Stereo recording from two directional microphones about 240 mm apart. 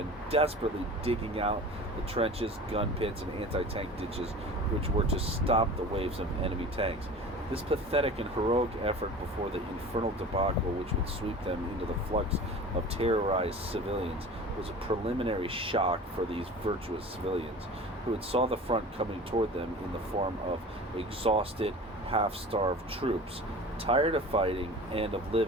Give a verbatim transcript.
desperately digging out the trenches, gun pits, and anti-tank ditches which were to stop the waves of enemy tanks. This pathetic and heroic effort before the infernal debacle which would sweep them into the flux of terrorized civilians was a preliminary shock for these virtuous civilians, who had saw the front coming toward them in the form of exhausted, half-starved troops, tired of fighting and of living.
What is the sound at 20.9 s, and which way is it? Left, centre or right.
Speech, right.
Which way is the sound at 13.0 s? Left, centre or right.
Right.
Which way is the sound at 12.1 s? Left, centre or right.
Right.